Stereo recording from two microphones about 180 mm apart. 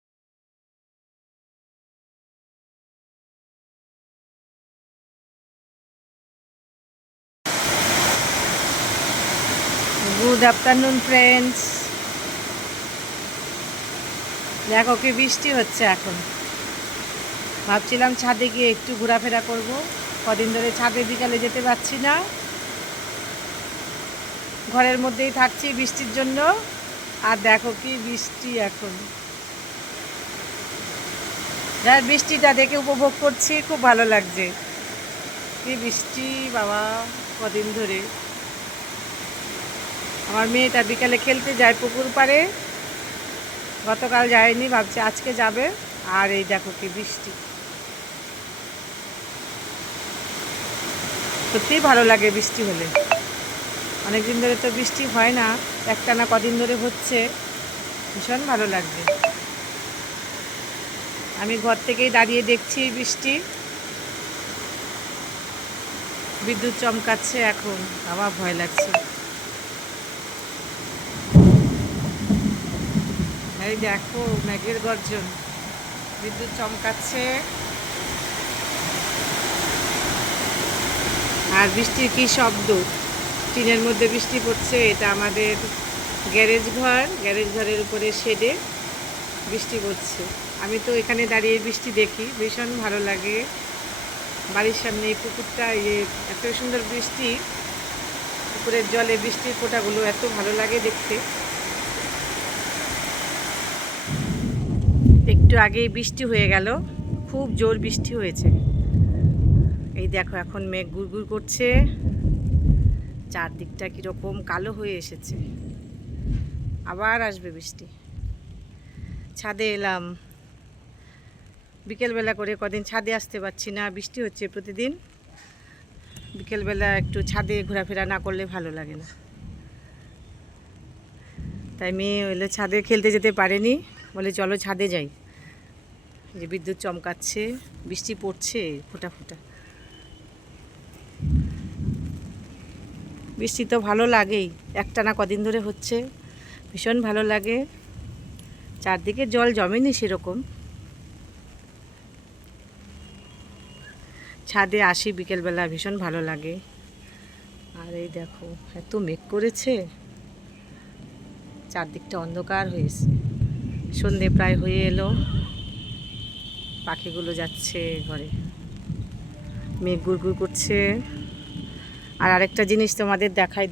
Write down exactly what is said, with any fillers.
Good afternoon friends. দেখো কি বৃষ্টি হচ্ছে এখন। ভাবছিলাম ছাদে গিয়ে একটু ঘোরাফেরা করব, কদিন ধরে ছাদে বিকালে যেতে পারছি না, ঘরের মধ্যেই থাকছি বৃষ্টির জন্য। আর দেখো কি বৃষ্টি এখন, যার বৃষ্টিটা দেখে উপভোগ করছি, খুব ভালো লাগছে। কি বৃষ্টি বাবা, কদিন ধরে। আমার মেয়েটা বিকালে খেলতে যায় পুকুর পাড়ে, গতকাল যায়নি, ভাবছি আজকে যাবে। আর এই দেখো কি বৃষ্টি, সত্যিই ভালো লাগে বৃষ্টি হলে। অনেকদিন ধরে তো বৃষ্টি হয় না, একটা না কদিন ধরে হচ্ছে, ভীষণ ভালো লাগছে। আমি ঘর থেকেই দাঁড়িয়ে দেখছি বৃষ্টি। বিদ্যুৎ চমকাচ্ছে এখন, আবার ভয় লাগছে। এই দেখো মেঘের গর্জন, বিদ্যুৎ চমকাচ্ছে। আর বৃষ্টির কি শব্দ, টিনের মধ্যে বৃষ্টি পড়ছে। এটা আমাদের গ্যারেজ ঘর, গ্যারেজ ঘরের উপরে শেডে বৃষ্টি পড়ছে। আমি তো এখানে দাঁড়িয়ে বৃষ্টি দেখি, ভীষণ ভালো লাগে। বাড়ির সামনে এই পুকুরটা, এত সুন্দর বৃষ্টি, পুকুরের জলে বৃষ্টির ফোঁটাগুলো এত ভালো লাগে দেখতে। একটু আগেই বৃষ্টি হয়ে গেল, খুব জোর বৃষ্টি হয়েছে। এই দেখো এখন মেঘ গুড়গুড় করছে, চারদিকটা কীরকম কালো হয়ে এসেছে। আবার আসবে বৃষ্টি। ছাদে এলাম বিকেলবেলা করে, কদিন ছাদে আসতে পারছি না, বৃষ্টি হচ্ছে প্রতিদিন। বিকেলবেলা একটু ছাদে ঘোরাফেরা না করলে ভালো লাগে না, তাই মেয়ে এলে ছাদে খেলতে যেতে পারেনি, বলে চলো ছাদে যাই। যে বিদ্যুৎ চমকাচ্ছে, বৃষ্টি পড়ছে ফোঁটা ফোঁটা। বৃষ্টি তো ভালো লাগেই, একটা না কদিন ধরে হচ্ছে, ভীষণ ভালো লাগে। চারদিকে জল জমেনি সেরকম। ছাদে আসি বিকেলবেলা, ভীষণ ভালো লাগে। আর এই দেখো এত মেঘ করেছে, চারদিকটা অন্ধকার হয়েছে। সন্ধে প্রায় হয়ে এলো, পাখিগুলো যাচ্ছে ঘরে, মেঘ গুড়গুড় করছে। আর আরেকটা জিনিস তোমাদের দেখাই,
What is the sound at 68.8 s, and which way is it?
Speech, centre (ahead or behind).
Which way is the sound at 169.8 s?
15° left (ahead or behind).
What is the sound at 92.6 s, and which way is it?
Speech, centre (ahead or behind).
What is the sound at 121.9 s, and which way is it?
Speech, 5° left (ahead or behind).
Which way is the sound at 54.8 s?
15° left (ahead or behind).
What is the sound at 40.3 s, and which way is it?
Speech, 5° left (ahead or behind).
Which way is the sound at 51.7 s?
5° left (ahead or behind).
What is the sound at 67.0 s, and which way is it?
Speech, centre (ahead or behind).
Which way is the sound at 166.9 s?
5° right (ahead or behind).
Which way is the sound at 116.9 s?
5° right (ahead or behind).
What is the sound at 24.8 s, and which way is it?
Speech, 20° left (ahead or behind).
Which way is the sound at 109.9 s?
10° left (ahead or behind).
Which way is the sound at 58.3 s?
5° left (ahead or behind).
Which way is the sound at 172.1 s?
15° left (ahead or behind).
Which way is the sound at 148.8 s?
5° left (ahead or behind).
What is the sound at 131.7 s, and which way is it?
Speech, 5° left (ahead or behind).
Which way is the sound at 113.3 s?
Centre (ahead or behind).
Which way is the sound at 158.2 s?
5° right (ahead or behind).